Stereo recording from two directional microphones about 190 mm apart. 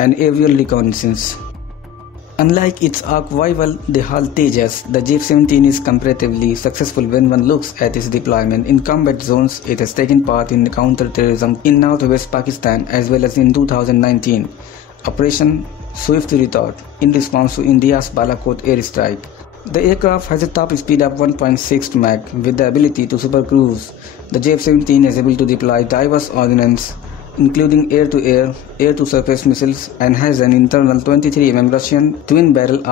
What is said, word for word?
and aerial reconnaissance. Unlike its arch rival, the H A L Tejas, the J F seventeen is comparatively successful when one looks at its deployment in combat zones. It has taken part in counter-terrorism in northwest Pakistan as well as in two thousand nineteen Operation Swift Retort in response to India's Balakot airstrike. The aircraft has a top speed of one point six Mach with the ability to supercruise. The J F seventeen is able to deploy diverse ordnance, including air-to-air, air-to-surface missiles, and has an internal twenty-three millimeter Russian twin-barrel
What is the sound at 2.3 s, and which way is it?
A man's voice, 45° left (ahead or behind).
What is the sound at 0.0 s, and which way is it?
A man's voice, 50° left (ahead or behind).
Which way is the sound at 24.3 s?
50° left (ahead or behind).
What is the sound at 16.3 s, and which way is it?
A man's voice, 50° left (ahead or behind).